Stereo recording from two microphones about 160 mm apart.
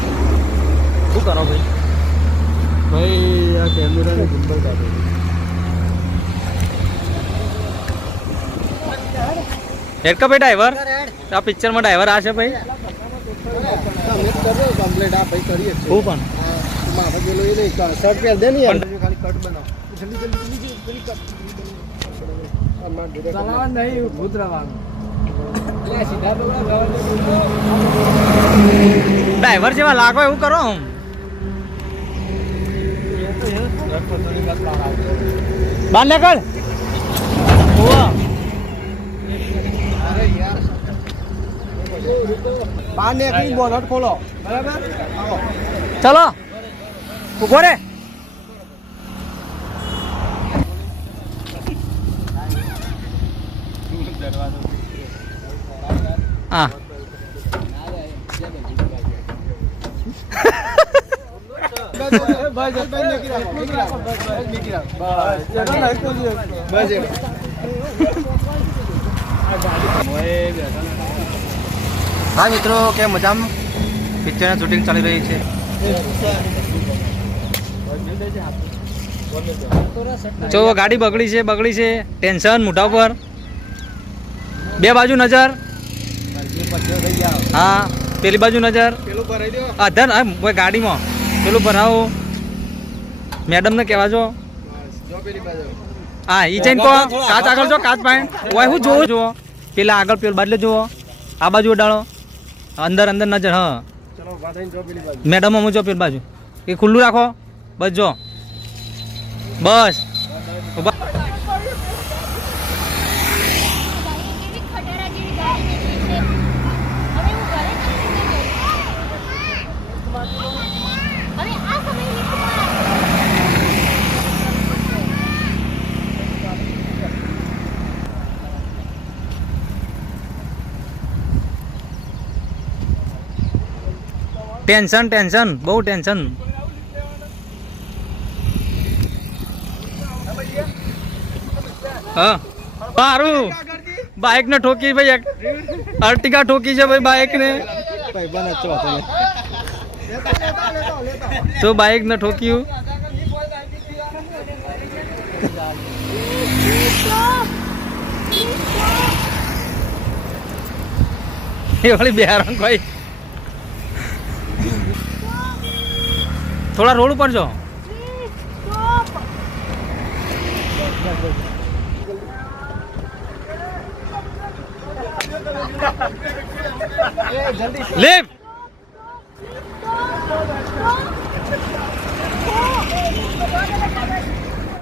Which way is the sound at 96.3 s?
Centre (ahead or behind).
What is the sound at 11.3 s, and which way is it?
Speech, 5° right (ahead or behind).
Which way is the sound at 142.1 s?
5° right (ahead or behind).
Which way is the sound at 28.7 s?
70° right (ahead or behind).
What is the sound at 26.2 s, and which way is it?
Speech, 65° left (ahead or behind).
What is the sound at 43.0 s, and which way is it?
Speech, 20° right (ahead or behind).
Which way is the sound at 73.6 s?
90° right.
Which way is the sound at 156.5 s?
90° right.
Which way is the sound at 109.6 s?
5° right (ahead or behind).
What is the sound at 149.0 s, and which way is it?
Vehicle, 50° right (ahead or behind).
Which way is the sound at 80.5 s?
5° right (ahead or behind).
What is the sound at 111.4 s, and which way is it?
Vehicle, 15° right (ahead or behind).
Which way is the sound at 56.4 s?
10° right (ahead or behind).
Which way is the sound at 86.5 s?
90° right.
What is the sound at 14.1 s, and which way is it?
Vehicle, 50° left (ahead or behind).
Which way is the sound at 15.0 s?
80° left.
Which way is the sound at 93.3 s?
Centre (ahead or behind).